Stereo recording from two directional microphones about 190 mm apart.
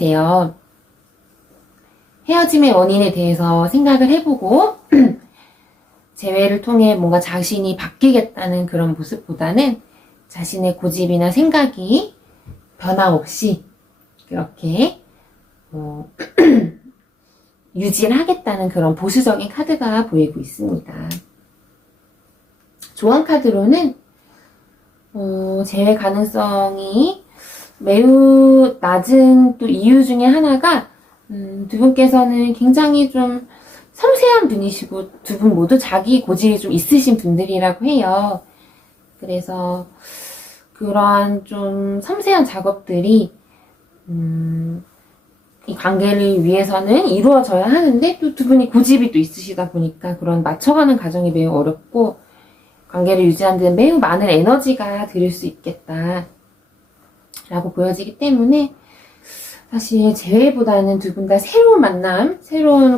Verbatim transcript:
돼요. 헤어짐의 원인에 대해서 생각을 해보고 재회를 통해 뭔가 자신이 바뀌겠다는 그런 모습보다는 자신의 고집이나 생각이 변함없이 그렇게 어, 유지를 하겠다는 그런 보수적인 카드가 보이고 있습니다. 조언 카드로는 어, 재회 가능성이 매우 낮은 또 이유 중에 하나가 음, 두 분께서는 굉장히 좀 섬세한 분이시고 두 분 모두 자기 고집이 좀 있으신 분들이라고 해요. 그래서 그러한 좀 섬세한 작업들이 음, 이 관계를 위해서는 이루어져야 하는데 또 두 분이 고집이 또 있으시다 보니까 그런 맞춰가는 과정이 매우 어렵고 관계를 유지하는 데 매우 많은 에너지가 들일 수 있겠다 라고 보여지기 때문에 사실 재회보다는 두 분 다 새로운 만남, 새로운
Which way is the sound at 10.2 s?
15° left (ahead or behind).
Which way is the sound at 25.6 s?
10° left (ahead or behind).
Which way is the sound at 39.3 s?
10° left (ahead or behind).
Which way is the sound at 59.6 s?
15° left (ahead or behind).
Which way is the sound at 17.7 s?
10° left (ahead or behind).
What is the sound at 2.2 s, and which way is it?
A woman's voice, 10° left (ahead or behind).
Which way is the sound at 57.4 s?
10° left (ahead or behind).